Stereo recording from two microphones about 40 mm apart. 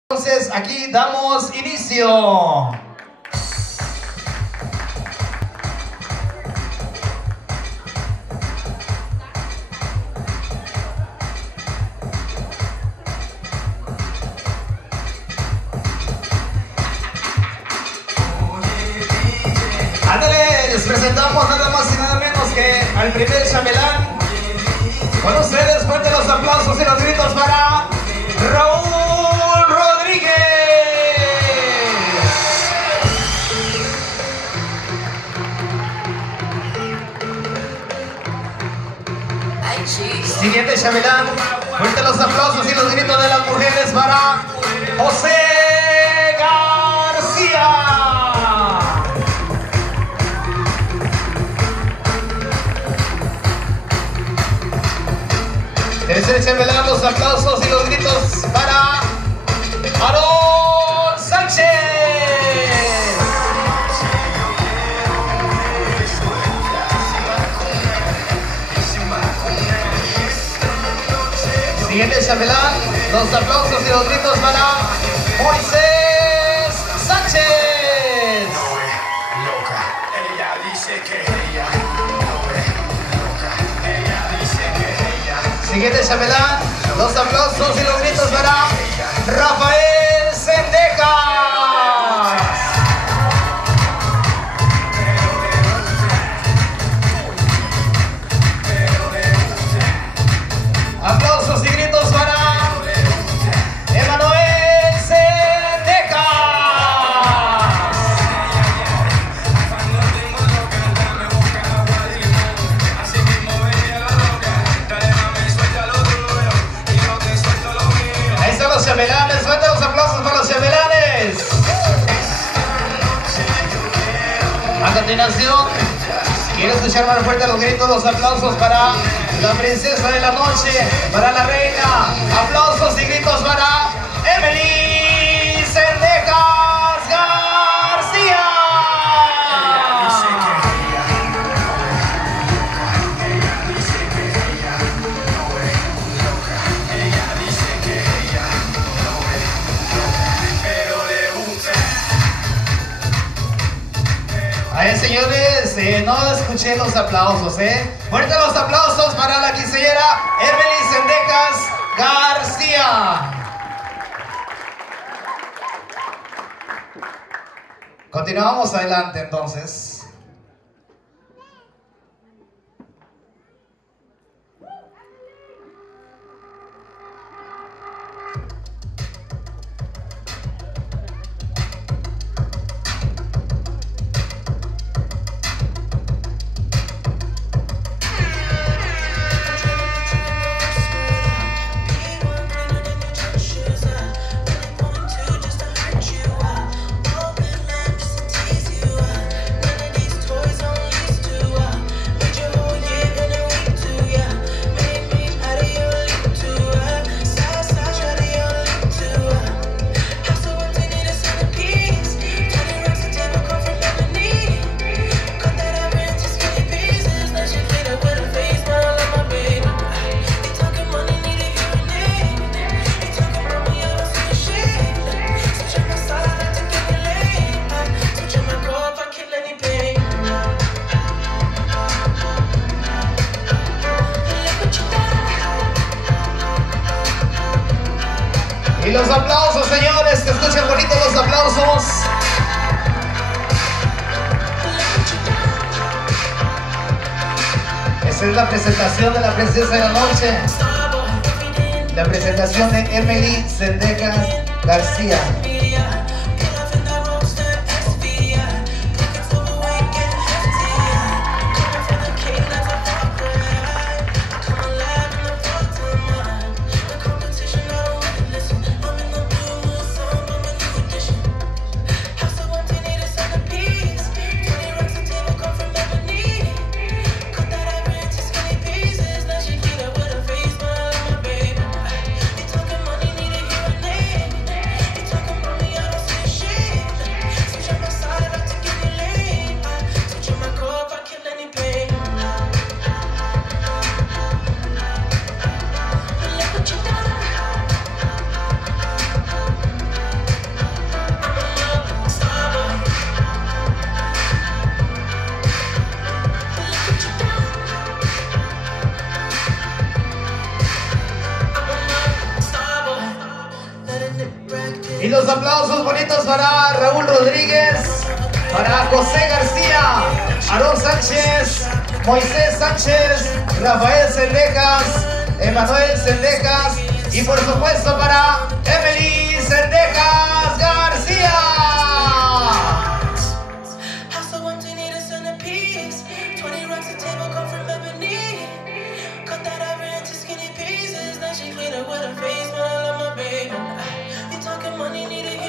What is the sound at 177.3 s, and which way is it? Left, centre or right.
Music, centre.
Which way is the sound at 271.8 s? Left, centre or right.
Right.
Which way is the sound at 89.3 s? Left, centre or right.
Centre.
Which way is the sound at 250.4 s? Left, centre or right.
Right.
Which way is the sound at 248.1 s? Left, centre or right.
Right.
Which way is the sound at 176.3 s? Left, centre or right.
Centre.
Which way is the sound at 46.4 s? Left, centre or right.
Right.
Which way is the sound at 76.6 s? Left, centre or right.
Right.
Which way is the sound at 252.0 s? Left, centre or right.
Right.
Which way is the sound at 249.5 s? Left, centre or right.
Right.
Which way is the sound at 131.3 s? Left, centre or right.
Centre.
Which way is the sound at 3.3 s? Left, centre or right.
Right.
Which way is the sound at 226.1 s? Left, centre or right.
Right.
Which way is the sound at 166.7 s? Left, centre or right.
Right.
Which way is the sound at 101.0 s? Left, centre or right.
Right.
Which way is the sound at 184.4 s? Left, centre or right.
Right.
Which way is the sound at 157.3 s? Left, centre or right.
Right.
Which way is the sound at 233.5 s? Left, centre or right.
Centre.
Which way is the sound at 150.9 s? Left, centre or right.
Right.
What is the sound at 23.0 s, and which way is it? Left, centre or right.
Music, right.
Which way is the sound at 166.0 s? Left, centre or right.
Left.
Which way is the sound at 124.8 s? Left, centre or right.
Centre.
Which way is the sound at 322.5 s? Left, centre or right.
Right.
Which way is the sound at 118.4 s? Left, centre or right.
Centre.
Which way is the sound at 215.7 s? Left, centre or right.
Right.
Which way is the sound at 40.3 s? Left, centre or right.
Right.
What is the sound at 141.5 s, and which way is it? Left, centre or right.
Music, right.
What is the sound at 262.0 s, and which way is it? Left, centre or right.
Music, centre.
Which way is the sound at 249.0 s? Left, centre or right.
Centre.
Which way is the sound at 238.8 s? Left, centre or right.
Centre.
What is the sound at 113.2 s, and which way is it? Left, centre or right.
Music, right.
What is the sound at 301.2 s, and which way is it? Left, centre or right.
Music, right.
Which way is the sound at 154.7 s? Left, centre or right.
Right.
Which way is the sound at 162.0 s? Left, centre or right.
Right.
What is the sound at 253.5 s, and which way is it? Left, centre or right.
Music, right.